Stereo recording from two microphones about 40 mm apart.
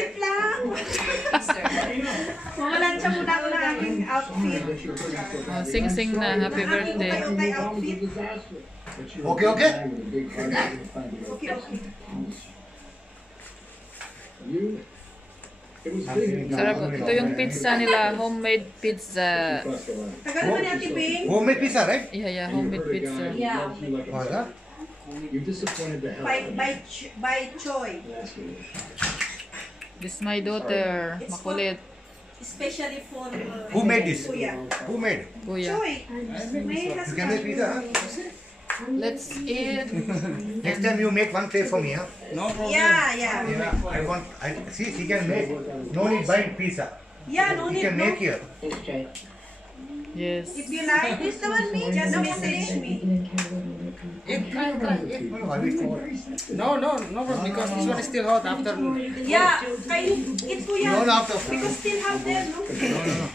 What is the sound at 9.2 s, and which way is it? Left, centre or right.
A man's voice, centre.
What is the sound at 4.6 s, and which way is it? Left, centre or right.
Speech, centre.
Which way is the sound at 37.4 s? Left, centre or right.
Centre.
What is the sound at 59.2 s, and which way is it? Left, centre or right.
Speech, centre.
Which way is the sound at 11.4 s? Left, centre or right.
Centre.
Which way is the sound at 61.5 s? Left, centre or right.
Centre.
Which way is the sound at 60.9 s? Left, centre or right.
Centre.